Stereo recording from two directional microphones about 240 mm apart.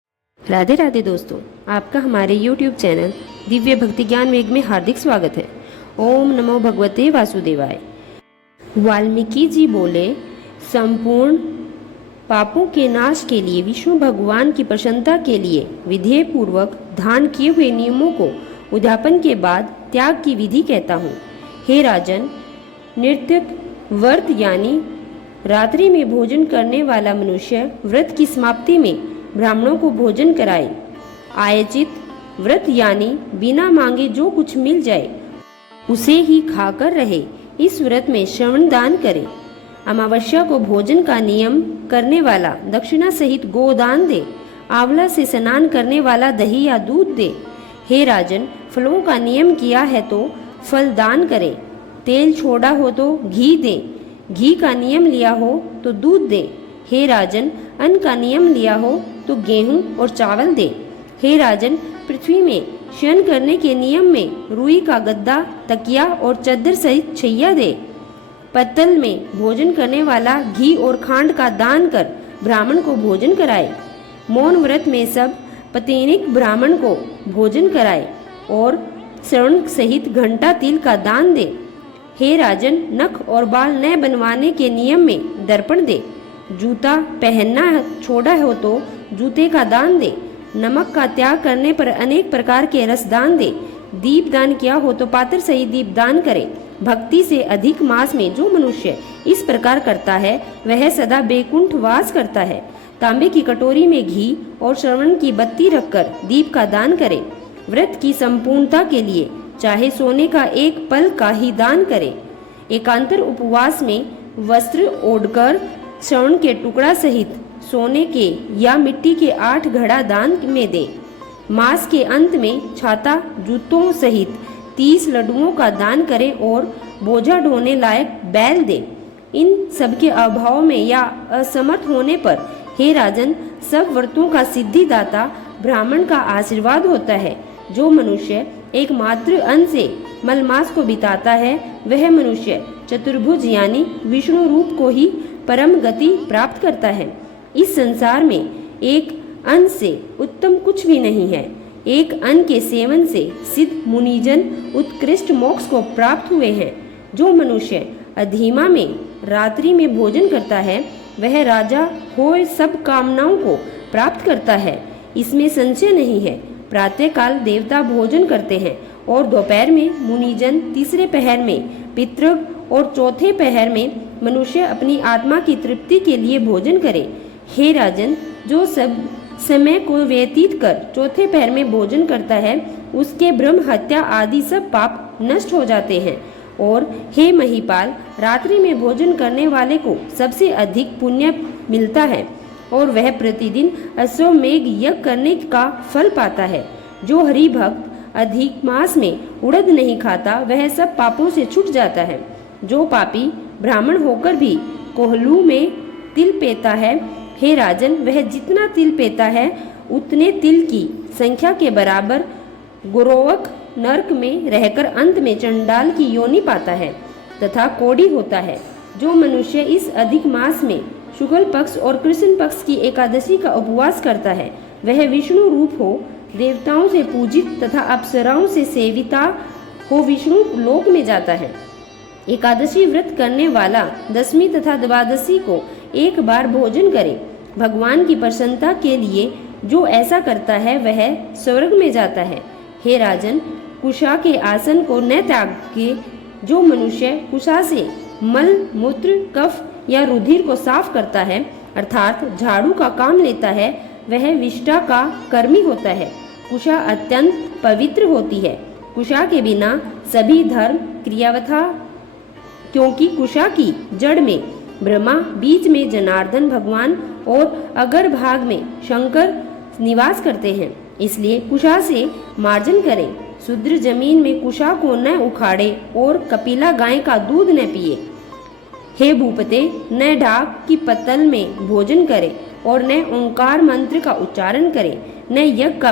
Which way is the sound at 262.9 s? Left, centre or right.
Left.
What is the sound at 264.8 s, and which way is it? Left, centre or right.
A woman's voice, left.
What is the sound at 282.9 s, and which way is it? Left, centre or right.
A woman's voice, left.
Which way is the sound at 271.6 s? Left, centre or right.
Left.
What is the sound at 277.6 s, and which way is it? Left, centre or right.
A woman's voice, centre.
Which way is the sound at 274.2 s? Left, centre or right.
Left.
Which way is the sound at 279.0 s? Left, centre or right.
Left.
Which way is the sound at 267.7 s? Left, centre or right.
Left.